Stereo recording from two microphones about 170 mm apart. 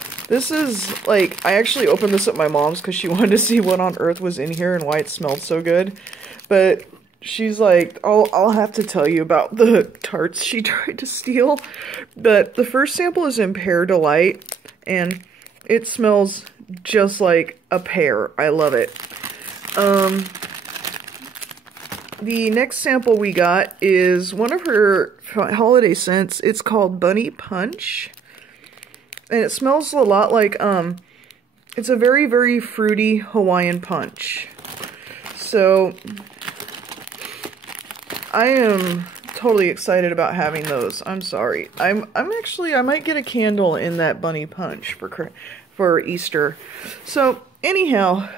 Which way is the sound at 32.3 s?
15° right (ahead or behind).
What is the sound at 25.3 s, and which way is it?
Speech, 20° right (ahead or behind).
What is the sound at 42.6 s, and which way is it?
Speech, 20° left (ahead or behind).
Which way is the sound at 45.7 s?
10° right (ahead or behind).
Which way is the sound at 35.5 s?
10° right (ahead or behind).